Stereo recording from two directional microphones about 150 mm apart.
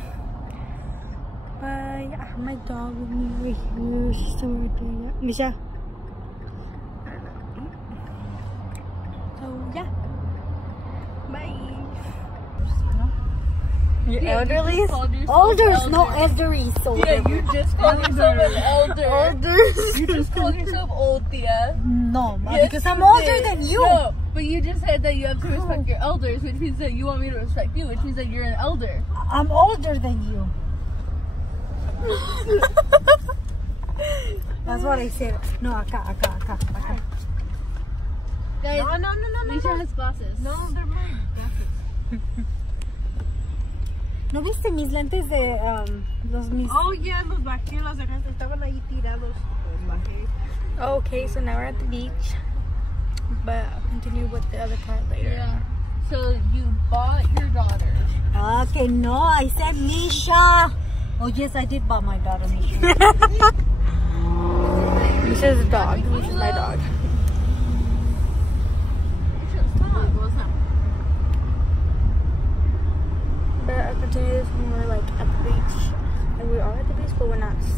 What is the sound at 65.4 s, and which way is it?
Speech, 5° left (ahead or behind).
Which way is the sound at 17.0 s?
10° right (ahead or behind).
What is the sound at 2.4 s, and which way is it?
A woman's voice, 30° right (ahead or behind).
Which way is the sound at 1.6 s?
10° right (ahead or behind).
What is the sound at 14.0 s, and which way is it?
Speech, 10° left (ahead or behind).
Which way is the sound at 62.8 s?
15° left (ahead or behind).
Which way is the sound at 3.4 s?
50° right (ahead or behind).